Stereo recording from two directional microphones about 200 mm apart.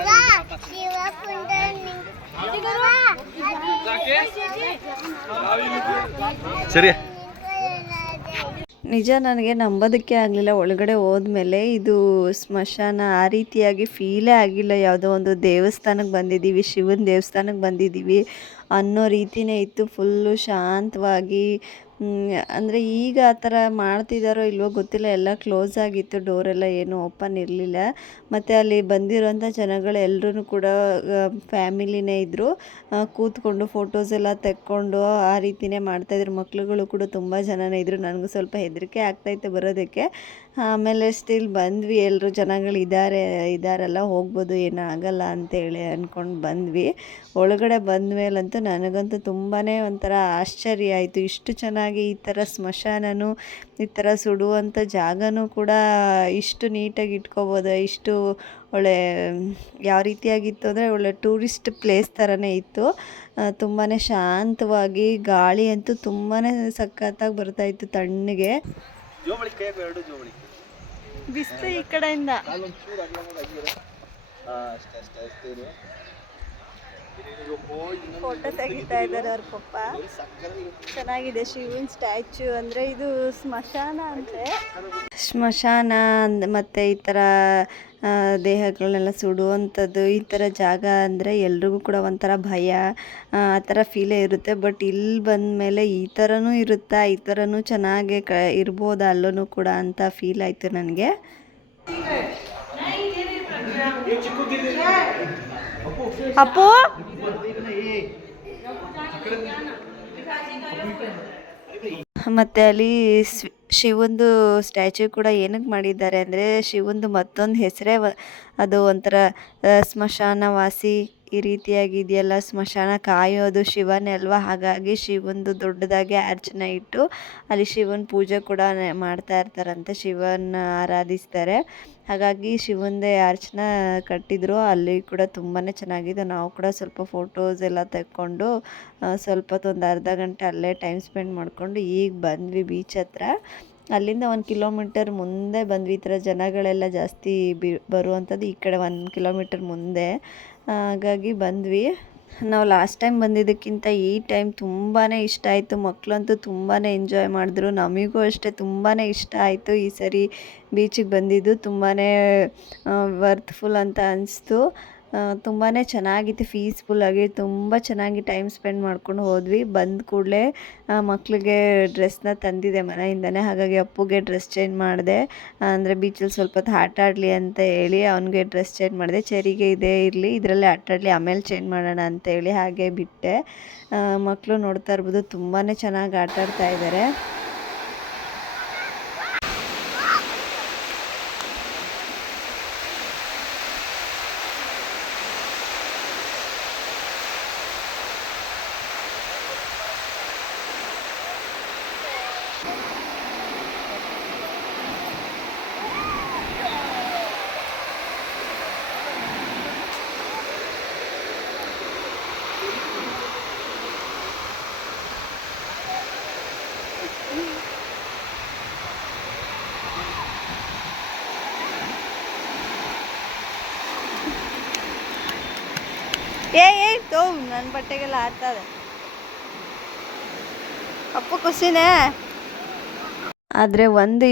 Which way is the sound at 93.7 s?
45° left (ahead or behind).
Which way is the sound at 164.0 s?
45° left (ahead or behind).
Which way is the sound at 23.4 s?
40° left (ahead or behind).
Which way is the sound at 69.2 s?
20° right (ahead or behind).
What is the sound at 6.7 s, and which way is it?
Speech, 10° right (ahead or behind).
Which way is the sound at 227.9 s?
5° right (ahead or behind).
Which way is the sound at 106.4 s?
10° right (ahead or behind).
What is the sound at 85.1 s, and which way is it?
Speech, 45° left (ahead or behind).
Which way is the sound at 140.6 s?
45° left (ahead or behind).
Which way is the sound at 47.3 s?
35° left (ahead or behind).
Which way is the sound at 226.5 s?
5° right (ahead or behind).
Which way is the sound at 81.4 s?
20° right (ahead or behind).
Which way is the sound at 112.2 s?
50° left (ahead or behind).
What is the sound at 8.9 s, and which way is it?
Speech, 45° left (ahead or behind).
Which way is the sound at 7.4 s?
20° right (ahead or behind).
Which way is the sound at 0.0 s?
25° right (ahead or behind).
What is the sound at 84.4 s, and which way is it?
Speech, centre (ahead or behind).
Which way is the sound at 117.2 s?
55° left (ahead or behind).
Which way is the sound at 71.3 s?
10° left (ahead or behind).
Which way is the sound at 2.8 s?
25° right (ahead or behind).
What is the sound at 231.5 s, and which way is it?
Speech, centre (ahead or behind).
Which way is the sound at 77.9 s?
15° right (ahead or behind).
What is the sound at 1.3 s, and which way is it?
Child singing, 20° right (ahead or behind).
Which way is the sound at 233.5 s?
50° left (ahead or behind).